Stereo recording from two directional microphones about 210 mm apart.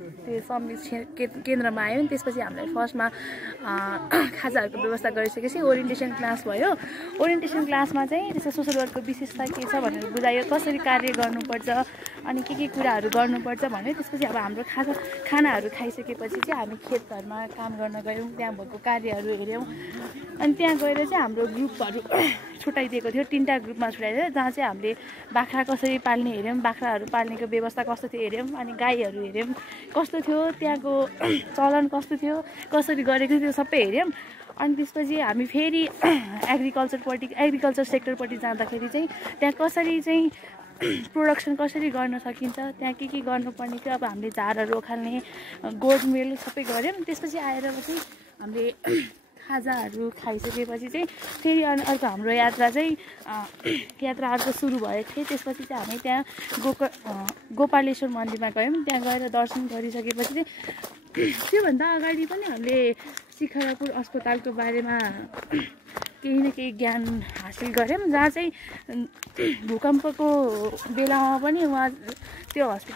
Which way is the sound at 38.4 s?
15° left (ahead or behind).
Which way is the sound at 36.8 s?
Centre (ahead or behind).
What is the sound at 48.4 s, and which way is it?
Speech, 55° right (ahead or behind).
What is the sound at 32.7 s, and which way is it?
Speech, 5° left (ahead or behind).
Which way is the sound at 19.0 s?
30° right (ahead or behind).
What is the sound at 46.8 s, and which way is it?
Speech, 10° left (ahead or behind).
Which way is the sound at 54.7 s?
10° left (ahead or behind).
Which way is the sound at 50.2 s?
20° right (ahead or behind).